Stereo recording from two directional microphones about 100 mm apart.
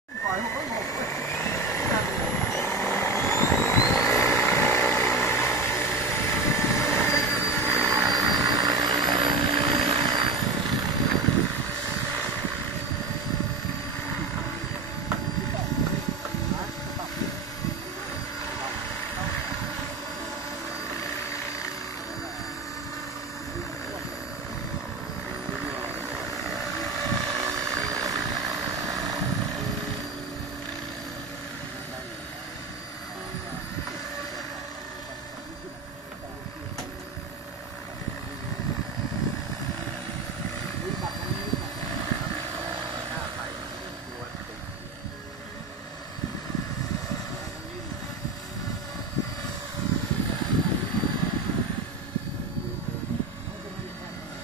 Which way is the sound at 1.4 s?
25° left (ahead or behind).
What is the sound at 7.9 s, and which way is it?
Vehicle, 35° right (ahead or behind).